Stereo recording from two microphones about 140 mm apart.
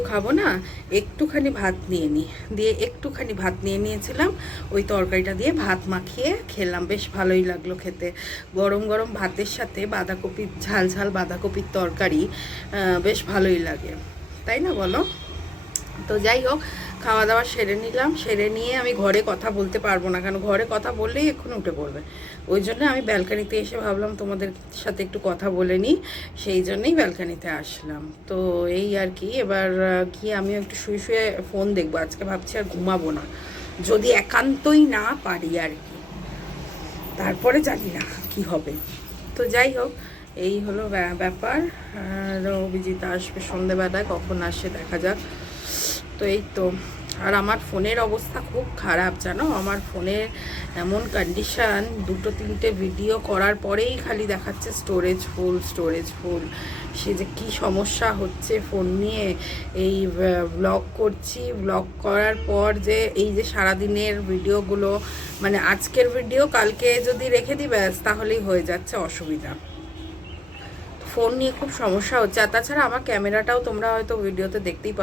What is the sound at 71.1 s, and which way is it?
A woman's voice, 10° left (ahead or behind).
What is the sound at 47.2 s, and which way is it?
Speech, 5° left (ahead or behind).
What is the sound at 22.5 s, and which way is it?
A woman's voice, 10° left (ahead or behind).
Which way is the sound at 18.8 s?
Centre (ahead or behind).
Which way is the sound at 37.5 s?
15° left (ahead or behind).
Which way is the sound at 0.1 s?
10° left (ahead or behind).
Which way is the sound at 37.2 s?
20° left (ahead or behind).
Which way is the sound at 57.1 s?
10° left (ahead or behind).